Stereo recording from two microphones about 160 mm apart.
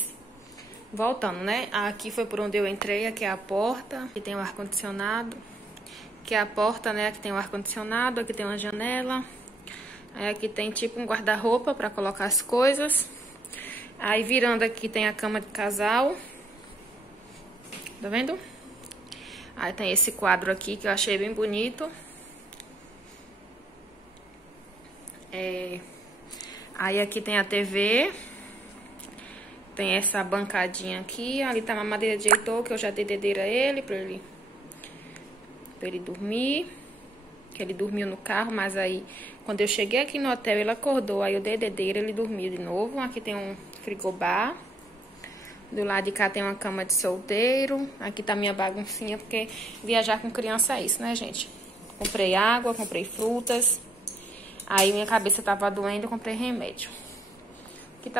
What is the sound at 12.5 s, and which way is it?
A woman's voice, 15° left (ahead or behind).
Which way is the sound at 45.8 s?
15° left (ahead or behind).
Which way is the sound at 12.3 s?
Centre (ahead or behind).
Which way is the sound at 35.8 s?
10° left (ahead or behind).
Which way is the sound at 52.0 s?
5° left (ahead or behind).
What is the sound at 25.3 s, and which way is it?
A woman's voice, 5° left (ahead or behind).